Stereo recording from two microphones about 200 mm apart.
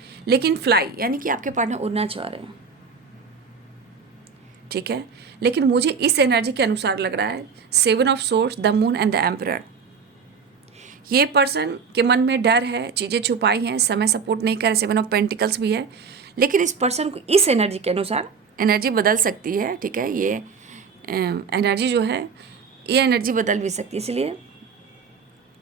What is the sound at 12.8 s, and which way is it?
A woman's voice, 55° right (ahead or behind).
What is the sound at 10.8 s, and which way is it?
A woman's voice, 45° right (ahead or behind).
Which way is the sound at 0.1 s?
55° right (ahead or behind).